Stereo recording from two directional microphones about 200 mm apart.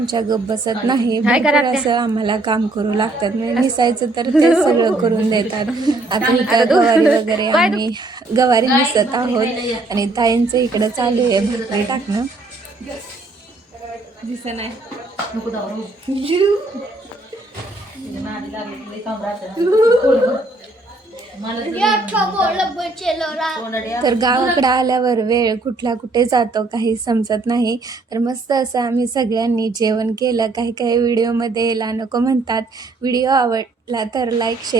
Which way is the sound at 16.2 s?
25° right (ahead or behind).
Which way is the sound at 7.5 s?
Centre (ahead or behind).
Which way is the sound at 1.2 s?
5° right (ahead or behind).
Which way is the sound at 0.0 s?
20° right (ahead or behind).